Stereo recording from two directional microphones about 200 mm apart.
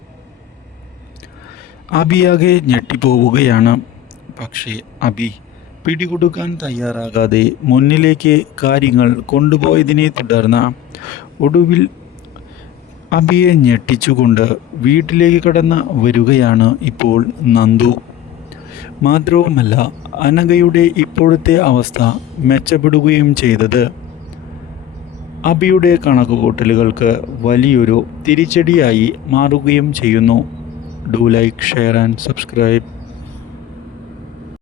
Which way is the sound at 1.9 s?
55° left (ahead or behind).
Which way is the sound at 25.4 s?
45° left (ahead or behind).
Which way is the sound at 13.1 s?
55° left (ahead or behind).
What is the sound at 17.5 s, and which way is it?
Speech, 50° left (ahead or behind).